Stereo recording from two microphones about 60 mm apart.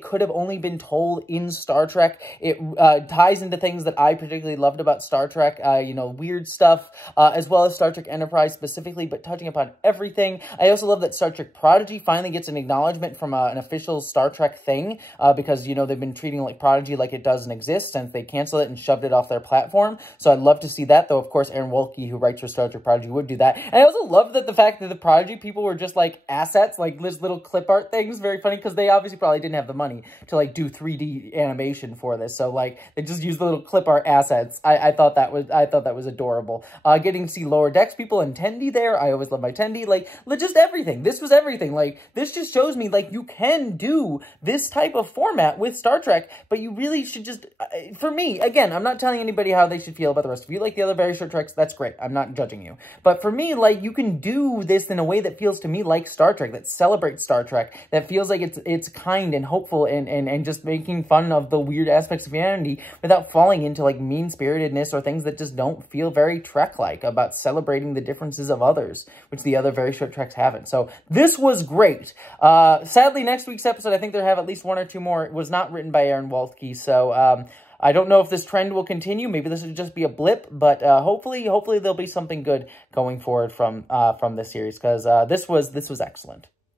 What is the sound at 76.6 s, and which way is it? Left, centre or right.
Speech, left.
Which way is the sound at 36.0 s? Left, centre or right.
Left.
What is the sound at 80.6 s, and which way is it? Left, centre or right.
Speech, left.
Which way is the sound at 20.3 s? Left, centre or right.
Left.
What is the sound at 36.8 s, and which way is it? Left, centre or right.
A woman's voice, left.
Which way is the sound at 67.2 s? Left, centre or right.
Left.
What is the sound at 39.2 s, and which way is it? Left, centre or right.
Speech, left.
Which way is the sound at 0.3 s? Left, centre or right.
Left.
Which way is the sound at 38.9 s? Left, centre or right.
Left.